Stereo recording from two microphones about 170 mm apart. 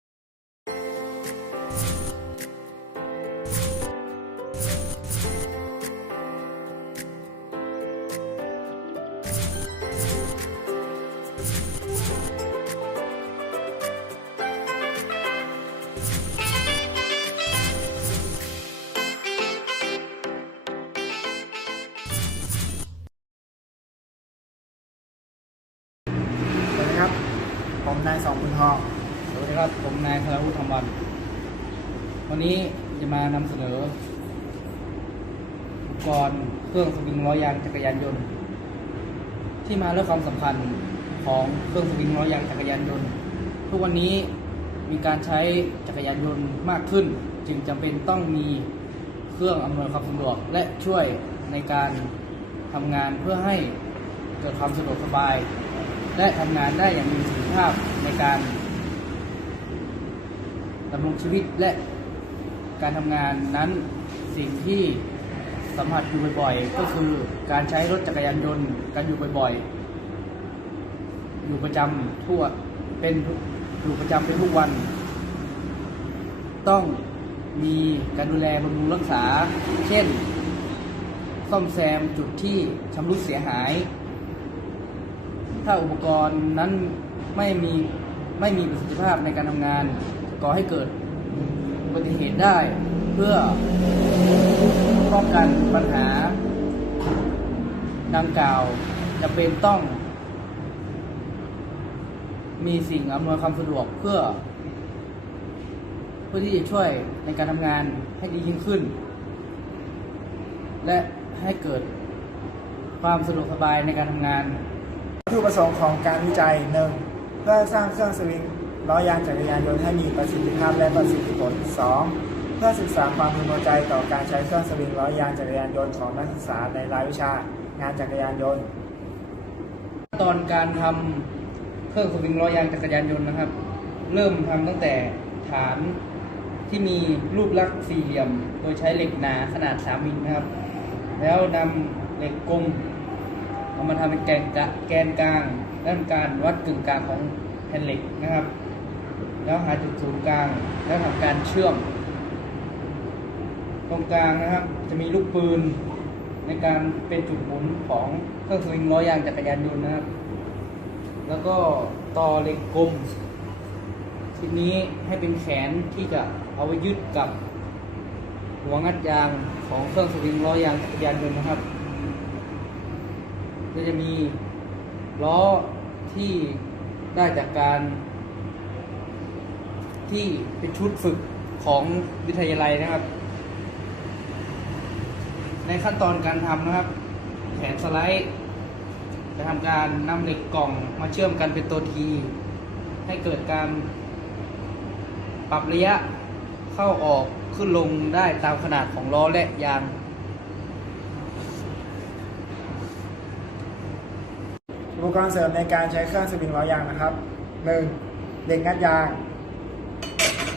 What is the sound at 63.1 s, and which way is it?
Speech, 20° right (ahead or behind).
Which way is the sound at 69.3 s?
20° right (ahead or behind).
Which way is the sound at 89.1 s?
20° right (ahead or behind).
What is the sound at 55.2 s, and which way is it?
Speech, 20° right (ahead or behind).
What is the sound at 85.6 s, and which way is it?
Speech, 20° right (ahead or behind).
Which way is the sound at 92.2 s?
20° right (ahead or behind).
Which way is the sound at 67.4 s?
20° right (ahead or behind).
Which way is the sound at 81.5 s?
20° right (ahead or behind).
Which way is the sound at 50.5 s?
20° right (ahead or behind).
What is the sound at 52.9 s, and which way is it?
Speech, 20° right (ahead or behind).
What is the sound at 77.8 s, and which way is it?
Speech, 20° right (ahead or behind).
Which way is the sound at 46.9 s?
20° right (ahead or behind).